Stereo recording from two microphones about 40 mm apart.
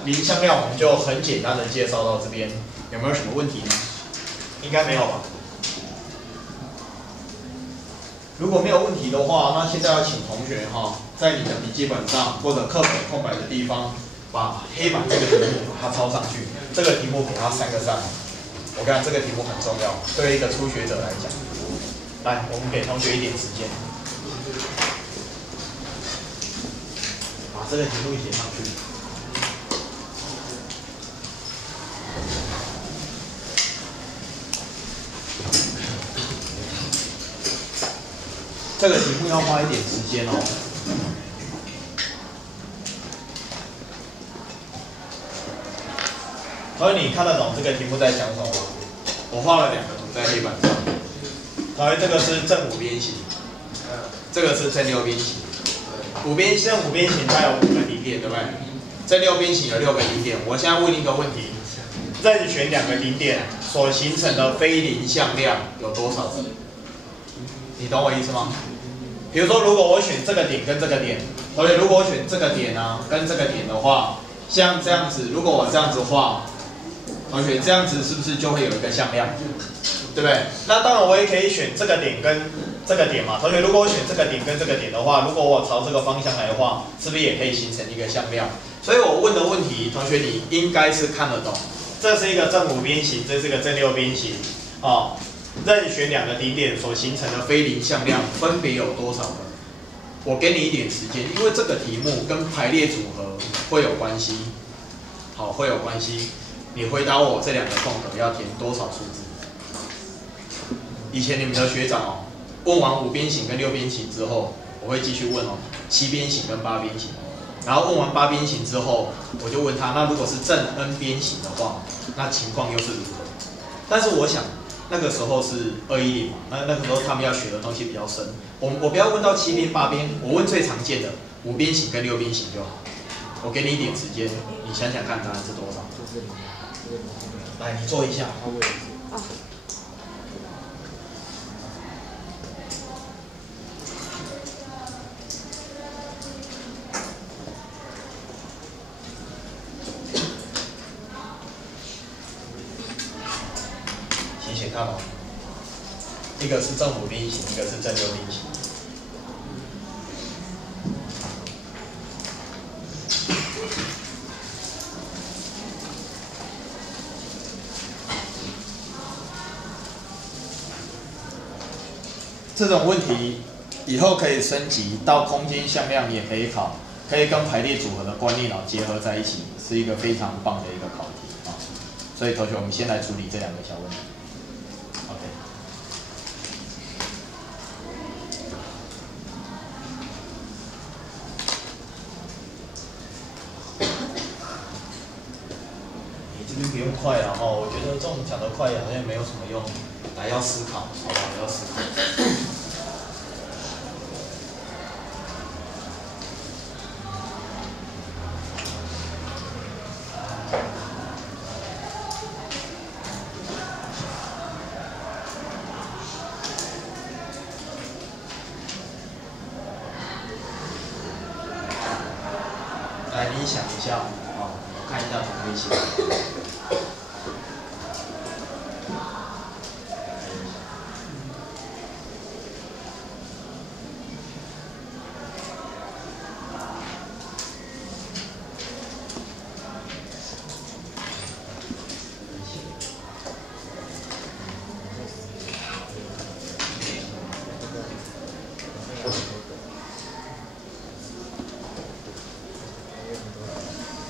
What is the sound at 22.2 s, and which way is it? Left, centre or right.
Speech, centre.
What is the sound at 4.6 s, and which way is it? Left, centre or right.
Speech, centre.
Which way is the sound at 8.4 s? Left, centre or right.
Right.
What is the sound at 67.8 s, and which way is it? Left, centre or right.
Speech, centre.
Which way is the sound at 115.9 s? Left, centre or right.
Centre.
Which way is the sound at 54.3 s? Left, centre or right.
Centre.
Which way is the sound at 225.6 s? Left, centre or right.
Centre.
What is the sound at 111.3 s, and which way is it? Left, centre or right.
Speech, centre.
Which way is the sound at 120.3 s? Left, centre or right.
Centre.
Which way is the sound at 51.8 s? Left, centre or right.
Centre.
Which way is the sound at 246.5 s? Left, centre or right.
Centre.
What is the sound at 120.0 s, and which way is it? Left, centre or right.
Speech, centre.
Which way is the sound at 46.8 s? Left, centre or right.
Centre.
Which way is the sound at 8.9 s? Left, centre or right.
Centre.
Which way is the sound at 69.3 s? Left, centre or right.
Centre.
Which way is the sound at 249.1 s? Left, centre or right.
Centre.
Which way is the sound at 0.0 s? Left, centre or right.
Centre.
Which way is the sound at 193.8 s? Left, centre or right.
Centre.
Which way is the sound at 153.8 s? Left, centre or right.
Left.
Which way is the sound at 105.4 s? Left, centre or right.
Centre.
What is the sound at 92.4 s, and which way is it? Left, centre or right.
A man's voice, centre.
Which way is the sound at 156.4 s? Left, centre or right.
Centre.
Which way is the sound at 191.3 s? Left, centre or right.
Left.